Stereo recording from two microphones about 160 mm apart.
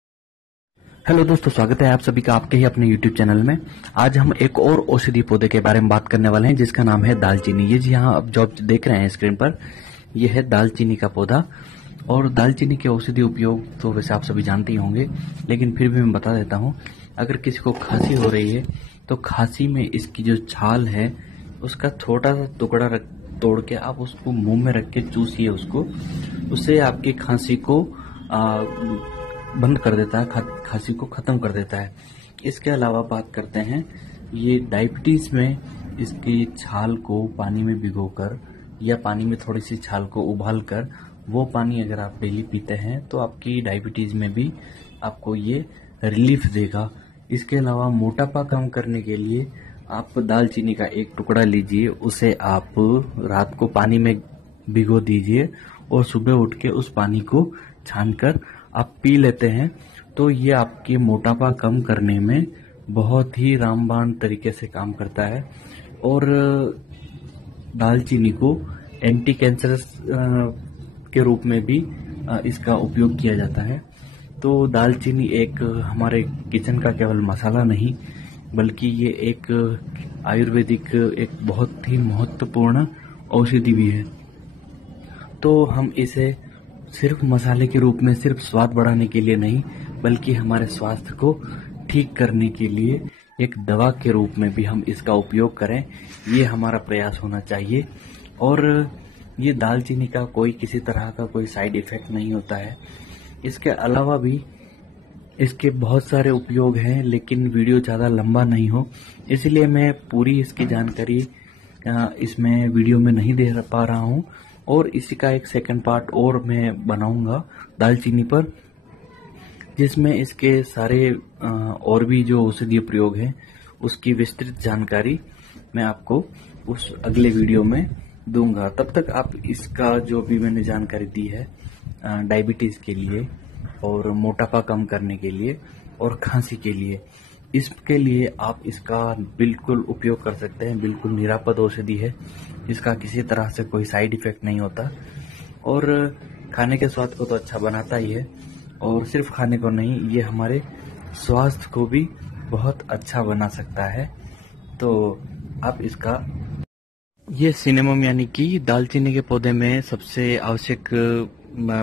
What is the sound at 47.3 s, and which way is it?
Speech, 30° left (ahead or behind).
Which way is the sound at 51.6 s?
55° left (ahead or behind).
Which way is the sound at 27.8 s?
50° left (ahead or behind).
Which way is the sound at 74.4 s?
45° left (ahead or behind).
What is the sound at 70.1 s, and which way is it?
Speech, 40° left (ahead or behind).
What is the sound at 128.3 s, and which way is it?
Speech, 50° left (ahead or behind).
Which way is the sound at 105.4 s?
50° left (ahead or behind).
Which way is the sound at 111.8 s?
45° left (ahead or behind).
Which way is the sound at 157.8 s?
30° left (ahead or behind).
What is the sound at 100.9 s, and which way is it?
A man's voice, 30° left (ahead or behind).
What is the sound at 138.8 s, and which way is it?
Speech, 50° left (ahead or behind).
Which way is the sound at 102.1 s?
40° left (ahead or behind).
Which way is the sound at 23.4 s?
50° left (ahead or behind).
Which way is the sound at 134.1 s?
40° left (ahead or behind).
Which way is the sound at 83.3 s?
50° left (ahead or behind).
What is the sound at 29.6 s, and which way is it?
A man's voice, 45° left (ahead or behind).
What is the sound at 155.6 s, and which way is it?
Speech, 50° left (ahead or behind).